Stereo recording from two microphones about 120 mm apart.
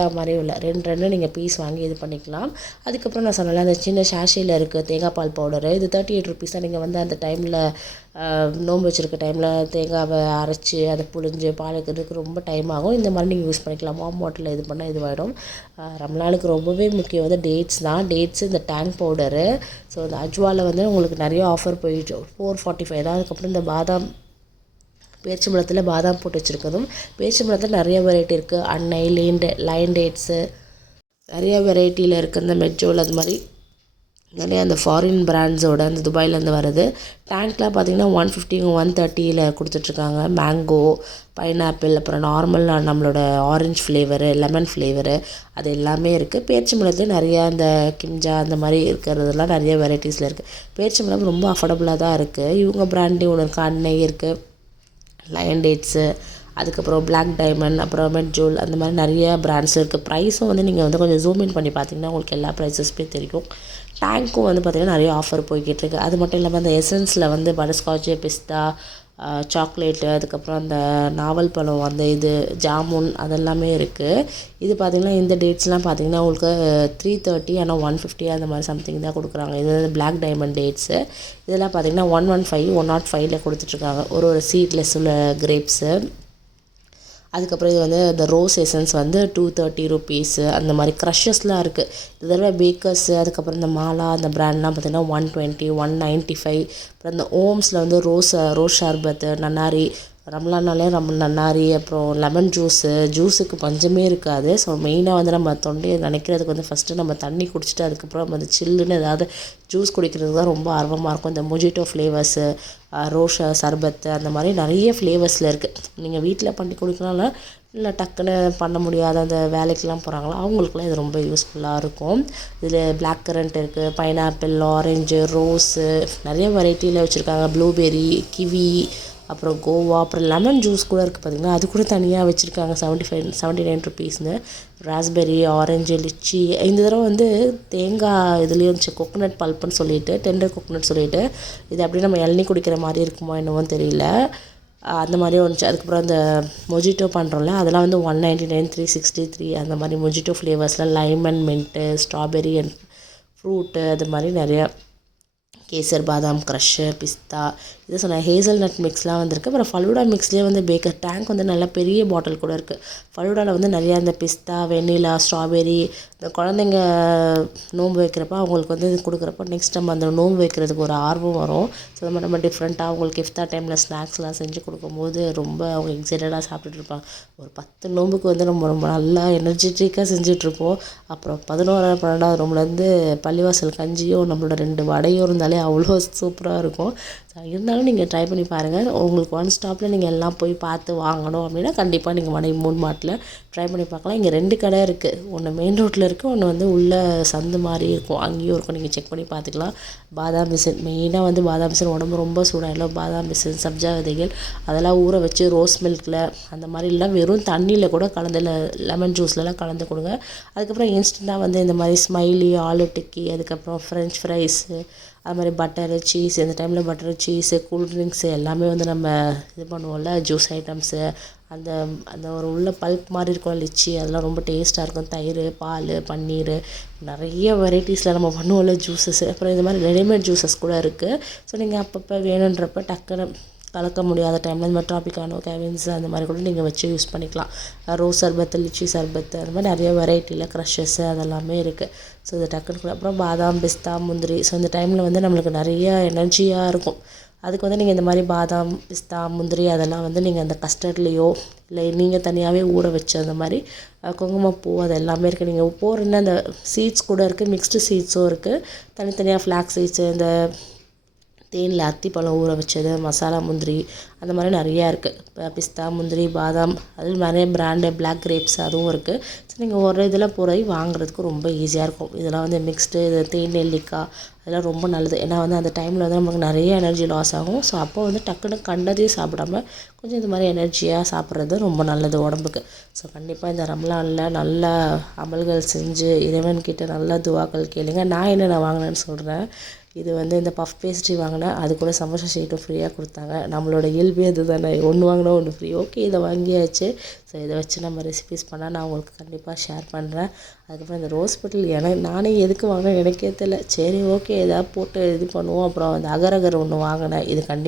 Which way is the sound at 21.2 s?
20° right (ahead or behind).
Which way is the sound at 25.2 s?
20° right (ahead or behind).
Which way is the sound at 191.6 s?
20° right (ahead or behind).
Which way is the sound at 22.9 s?
25° right (ahead or behind).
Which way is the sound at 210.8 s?
15° right (ahead or behind).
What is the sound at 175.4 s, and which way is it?
Speech, 5° right (ahead or behind).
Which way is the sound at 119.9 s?
5° right (ahead or behind).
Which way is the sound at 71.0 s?
20° right (ahead or behind).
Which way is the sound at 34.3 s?
30° right (ahead or behind).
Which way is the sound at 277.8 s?
10° right (ahead or behind).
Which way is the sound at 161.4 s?
10° right (ahead or behind).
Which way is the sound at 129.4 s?
15° right (ahead or behind).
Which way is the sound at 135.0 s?
35° left (ahead or behind).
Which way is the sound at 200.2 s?
35° right (ahead or behind).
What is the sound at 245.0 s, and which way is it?
Speech, 10° right (ahead or behind).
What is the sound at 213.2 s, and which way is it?
Speech, 20° right (ahead or behind).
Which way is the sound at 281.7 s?
15° right (ahead or behind).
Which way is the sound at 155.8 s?
25° right (ahead or behind).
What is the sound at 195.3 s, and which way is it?
Speech, 15° right (ahead or behind).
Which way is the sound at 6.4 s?
20° right (ahead or behind).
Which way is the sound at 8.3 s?
20° right (ahead or behind).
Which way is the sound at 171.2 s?
Centre (ahead or behind).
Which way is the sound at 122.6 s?
20° right (ahead or behind).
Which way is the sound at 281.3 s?
30° right (ahead or behind).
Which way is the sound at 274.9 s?
25° right (ahead or behind).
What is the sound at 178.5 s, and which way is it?
Speech, 15° right (ahead or behind).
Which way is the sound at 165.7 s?
15° right (ahead or behind).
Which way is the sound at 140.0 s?
25° right (ahead or behind).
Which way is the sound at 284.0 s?
15° right (ahead or behind).